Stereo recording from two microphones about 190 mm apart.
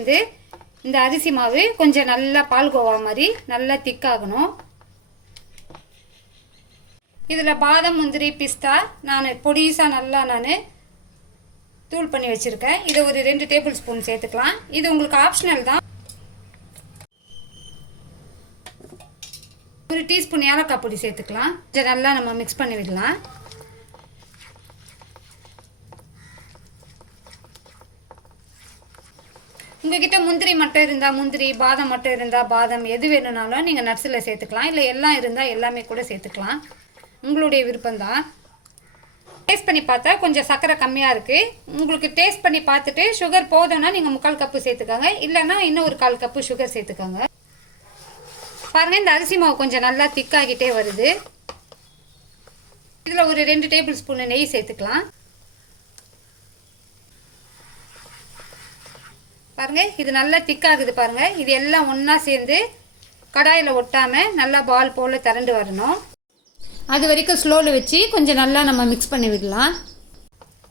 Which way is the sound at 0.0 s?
50° right (ahead or behind).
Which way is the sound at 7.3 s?
55° right (ahead or behind).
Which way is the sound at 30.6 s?
55° right (ahead or behind).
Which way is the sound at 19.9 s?
60° right (ahead or behind).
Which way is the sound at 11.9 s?
60° right (ahead or behind).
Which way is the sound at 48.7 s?
50° right (ahead or behind).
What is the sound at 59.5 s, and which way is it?
A woman's voice, 60° right (ahead or behind).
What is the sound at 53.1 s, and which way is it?
A woman's voice, 60° right (ahead or behind).